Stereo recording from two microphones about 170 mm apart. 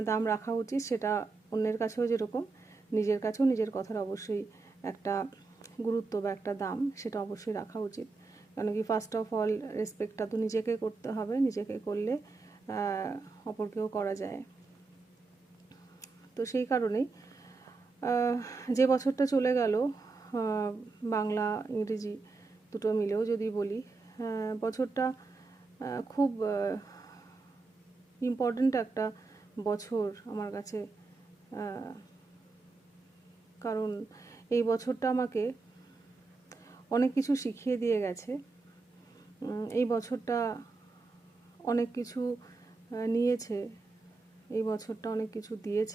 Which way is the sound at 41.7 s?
20° left (ahead or behind).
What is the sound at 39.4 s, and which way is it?
Speech, 20° left (ahead or behind).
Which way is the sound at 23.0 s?
20° left (ahead or behind).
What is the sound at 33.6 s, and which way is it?
Speech, 20° left (ahead or behind).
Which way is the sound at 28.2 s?
20° left (ahead or behind).